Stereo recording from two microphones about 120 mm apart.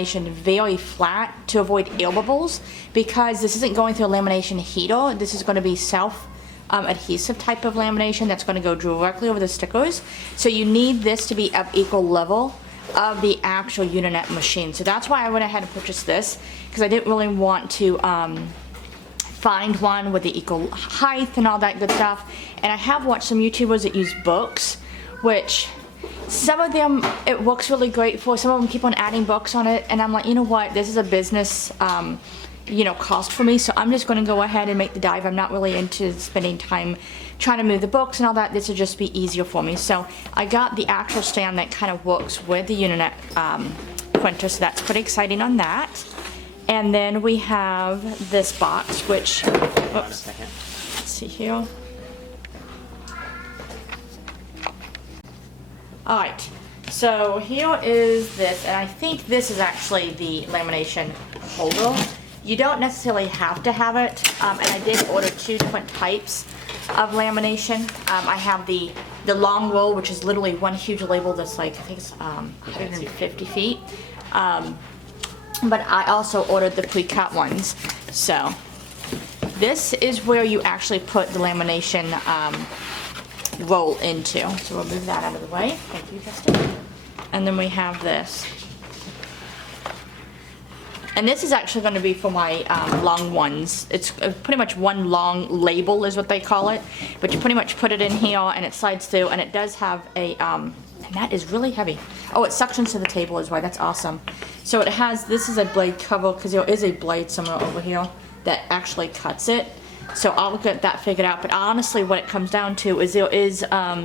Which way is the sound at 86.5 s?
15° left (ahead or behind).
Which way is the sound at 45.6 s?
30° left (ahead or behind).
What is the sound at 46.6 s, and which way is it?
Speech, 25° left (ahead or behind).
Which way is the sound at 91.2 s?
35° left (ahead or behind).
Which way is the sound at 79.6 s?
35° left (ahead or behind).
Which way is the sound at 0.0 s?
35° left (ahead or behind).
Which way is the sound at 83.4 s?
30° left (ahead or behind).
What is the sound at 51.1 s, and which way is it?
Speech, 35° left (ahead or behind).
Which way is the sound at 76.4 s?
40° left (ahead or behind).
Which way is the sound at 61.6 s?
5° left (ahead or behind).